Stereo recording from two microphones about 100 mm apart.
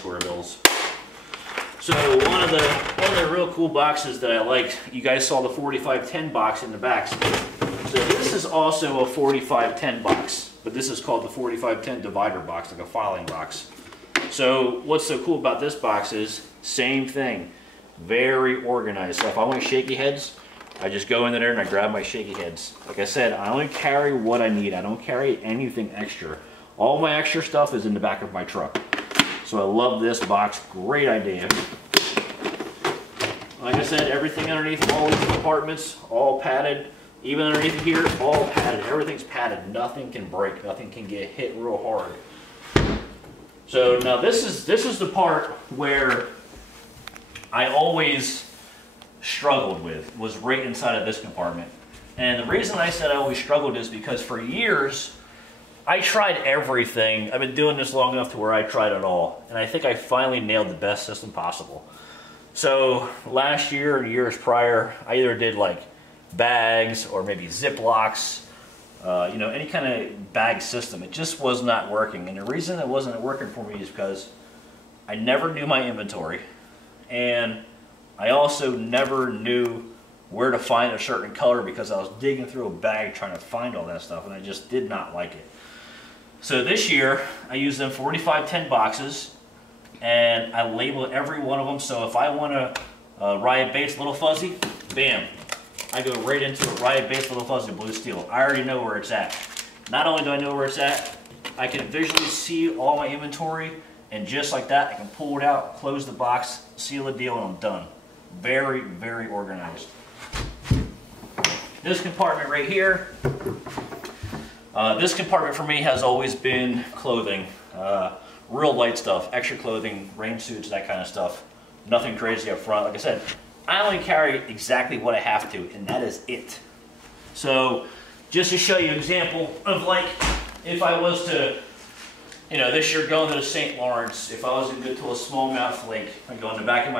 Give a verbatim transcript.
square bills. So one of the one of the real cool boxes that I liked, you guys saw the forty-five ten box in the back. So this is also a forty-five ten box, but this is called the forty-five ten divider box, like a filing box. So what's so cool about this box is, same thing, very organized. So if I want shaky heads, I just go in there and I grab my shaky heads. Like I said, I only carry what I need. I don't carry anything extra. All my extra stuff is in the back of my truck. So I love this box, great idea. Like I said, everything underneath all these compartments, all padded. Even underneath here, all padded. Everything's padded. Nothing can break. Nothing can get hit real hard. So now this is this is the part where I always struggled with, was right inside of this compartment. And the reason I said I always struggled is because for years, I tried everything. I've been doing this long enough to where I tried it all. And I think I finally nailed the best system possible. So last year and years prior, I either did like bags or maybe Ziplocs, uh, you know, any kind of bag system. It just was not working. And the reason it wasn't working for me is because I never knew my inventory. And I also never knew where to find a certain color because I was digging through a bag trying to find all that stuff, and I just did not like it. So this year, I used them forty-five ten boxes, and I labeled every one of them. So if I want a, a Riot Baits Little Fuzzy, bam, I go right into a Riot Baits Little Fuzzy Blue Steel. I already know where it's at. Not only do I know where it's at, I can visually see all my inventory, and just like that, I can pull it out, close the box, seal the deal, and I'm done. Very, very organized. This compartment right here, uh, this compartment for me has always been clothing. Uh, real light stuff, extra clothing, rain suits, that kind of stuff. Nothing crazy up front. Like I said, I only carry exactly what I have to, and that is it. So just to show you an example of, like, if I was to, you know, this year going to the Saint Lawrence, if I was going to go to a smallmouth lake, I go in the back of my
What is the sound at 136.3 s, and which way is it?
A man's voice, 10° right (ahead or behind).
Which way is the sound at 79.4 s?
5° left (ahead or behind).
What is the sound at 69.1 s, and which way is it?
Speech, 5° left (ahead or behind).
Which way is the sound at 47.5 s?
10° left (ahead or behind).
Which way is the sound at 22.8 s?
10° right (ahead or behind).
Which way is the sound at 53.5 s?
5° left (ahead or behind).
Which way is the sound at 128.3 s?
20° left (ahead or behind).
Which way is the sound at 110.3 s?
Centre (ahead or behind).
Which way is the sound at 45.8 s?
Centre (ahead or behind).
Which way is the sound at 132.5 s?
10° left (ahead or behind).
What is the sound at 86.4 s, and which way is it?
Speech, centre (ahead or behind).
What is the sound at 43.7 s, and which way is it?
Speech, 5° right (ahead or behind).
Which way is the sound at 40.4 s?
15° right (ahead or behind).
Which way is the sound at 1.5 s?
Centre (ahead or behind).